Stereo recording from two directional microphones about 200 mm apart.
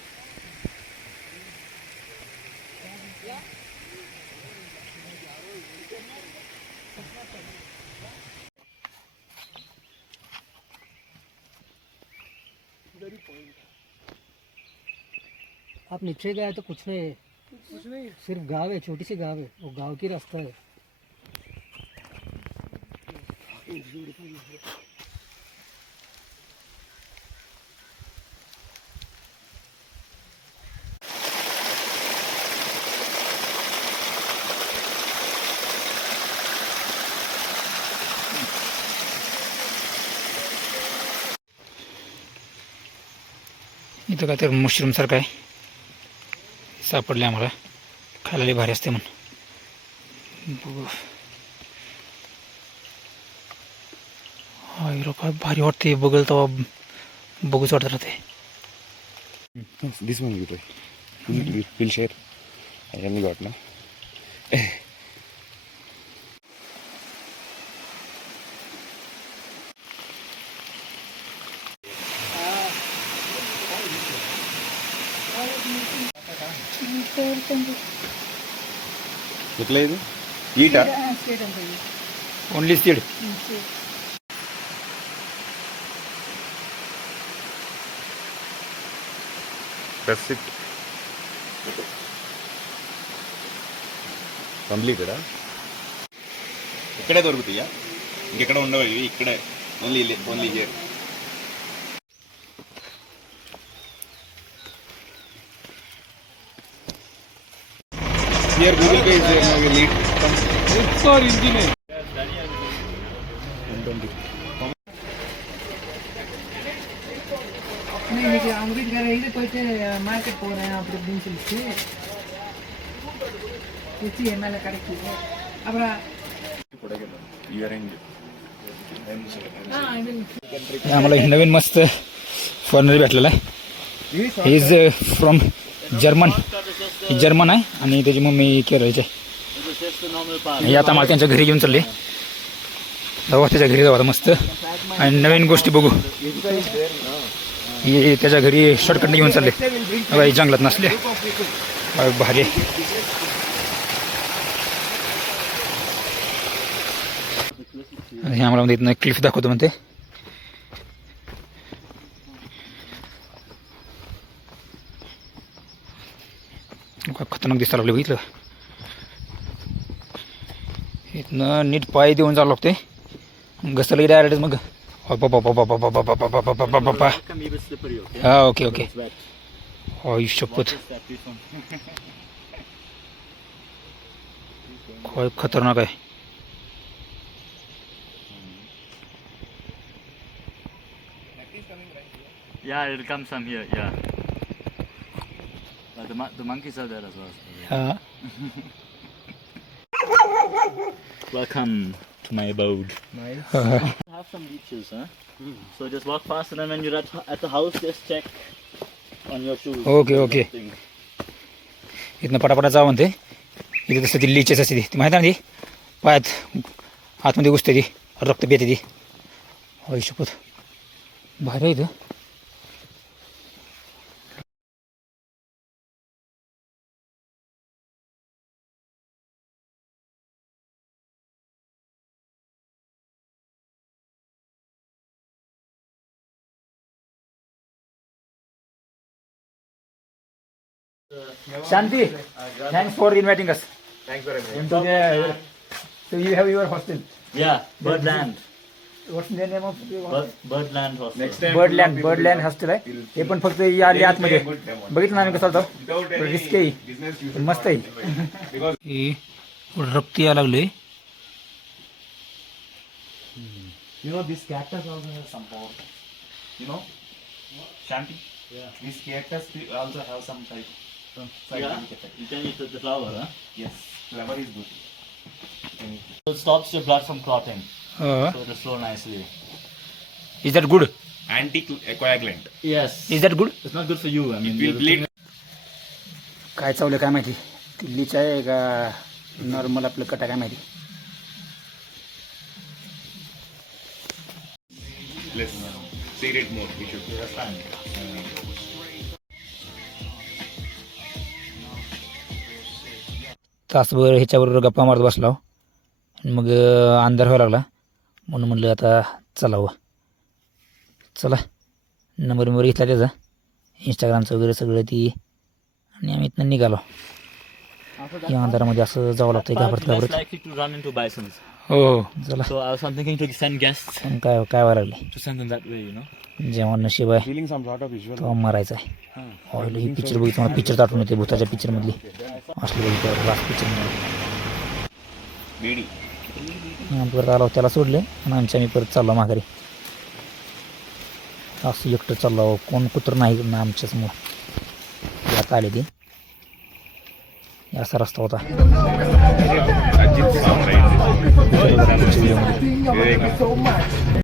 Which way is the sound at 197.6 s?
10° right (ahead or behind).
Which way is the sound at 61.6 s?
35° left (ahead or behind).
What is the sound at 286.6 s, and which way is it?
Speech, 15° right (ahead or behind).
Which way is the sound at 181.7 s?
35° right (ahead or behind).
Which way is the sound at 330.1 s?
20° right (ahead or behind).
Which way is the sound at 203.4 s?
25° left (ahead or behind).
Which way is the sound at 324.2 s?
20° right (ahead or behind).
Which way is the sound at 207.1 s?
10° right (ahead or behind).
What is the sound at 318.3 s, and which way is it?
Speech, 25° right (ahead or behind).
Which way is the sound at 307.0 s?
25° right (ahead or behind).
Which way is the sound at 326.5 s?
20° right (ahead or behind).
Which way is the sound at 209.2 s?
10° right (ahead or behind).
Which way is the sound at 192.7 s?
Centre (ahead or behind).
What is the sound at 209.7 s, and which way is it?
Speech, 5° left (ahead or behind).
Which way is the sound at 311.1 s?
25° right (ahead or behind).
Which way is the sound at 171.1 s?
5° left (ahead or behind).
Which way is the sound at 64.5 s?
40° left (ahead or behind).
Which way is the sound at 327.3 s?
30° left (ahead or behind).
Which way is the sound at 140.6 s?
25° left (ahead or behind).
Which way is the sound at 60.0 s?
40° left (ahead or behind).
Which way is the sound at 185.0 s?
5° right (ahead or behind).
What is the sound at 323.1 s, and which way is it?
Speech, 45° left (ahead or behind).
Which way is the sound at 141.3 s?
10° left (ahead or behind).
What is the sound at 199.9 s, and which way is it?
Dog, 45° left (ahead or behind).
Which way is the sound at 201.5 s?
60° left (ahead or behind).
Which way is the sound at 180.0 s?
Centre (ahead or behind).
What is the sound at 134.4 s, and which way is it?
Speech, 40° left (ahead or behind).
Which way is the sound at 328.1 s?
20° right (ahead or behind).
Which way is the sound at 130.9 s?
40° left (ahead or behind).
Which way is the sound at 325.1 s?
65° left (ahead or behind).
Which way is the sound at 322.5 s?
10° left (ahead or behind).